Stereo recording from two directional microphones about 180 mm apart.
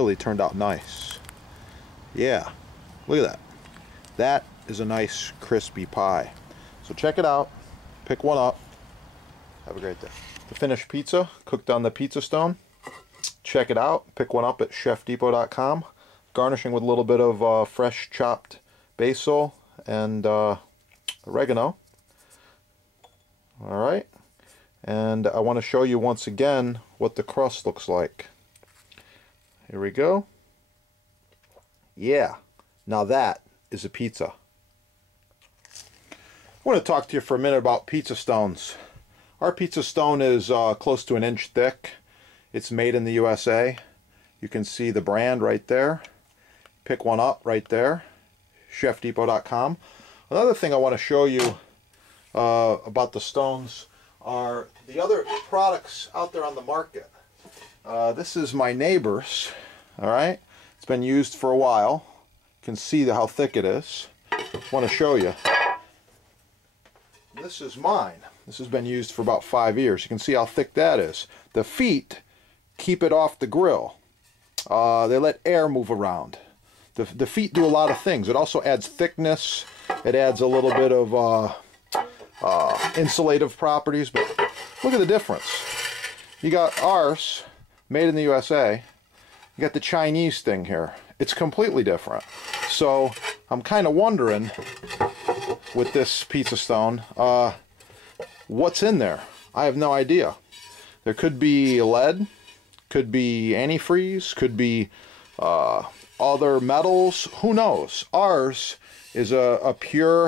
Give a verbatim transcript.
really turned out nice. Yeah, look at that. That is a nice crispy pie. So check it out, pick one up, have a great day. The finished pizza, cooked on the pizza stone. Check it out, pick one up at chef depot dot com. Garnishing with a little bit of uh, fresh chopped basil and uh, oregano. Alright, and I want to show you once again what the crust looks like. Here we go. Yeah, now that is a pizza. I want to talk to you for a minute about pizza stones. Our pizza stone is uh, close to an inch thick. It's made in the U S A. You can see the brand right there. Pick one up right there, chef depot dot com. Another thing I want to show you uh, about the stones are the other products out there on the market. Uh, this is my neighbor's, all right? It's been used for a while. You can see how thick it is. I want to show you. This is mine. This has been used for about five years. You can see how thick that is. The feet keep it off the grill. Uh, they let air move around. The, the feet do a lot of things. It also adds thickness. It adds a little bit of uh, uh, insulative properties. But look at the difference. You got ours, made in the U S A. You got the Chinese thing here. It's completely different. So I'm kind of wondering with this pizza stone, uh, what's in there? I have no idea. There could be lead, could be antifreeze, could be uh, other metals, who knows. Ours is a, a pure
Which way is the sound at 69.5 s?
Centre (ahead or behind).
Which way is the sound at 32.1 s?
Centre (ahead or behind).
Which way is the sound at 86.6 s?
Centre (ahead or behind).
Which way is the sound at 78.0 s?
10° right (ahead or behind).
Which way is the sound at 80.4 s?
Centre (ahead or behind).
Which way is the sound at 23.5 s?
5° left (ahead or behind).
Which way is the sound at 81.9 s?
Centre (ahead or behind).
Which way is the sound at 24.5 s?
Centre (ahead or behind).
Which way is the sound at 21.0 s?
Centre (ahead or behind).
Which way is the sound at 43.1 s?
20° left (ahead or behind).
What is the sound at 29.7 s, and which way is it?
Speech, 10° left (ahead or behind).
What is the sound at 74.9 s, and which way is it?
Speech, centre (ahead or behind).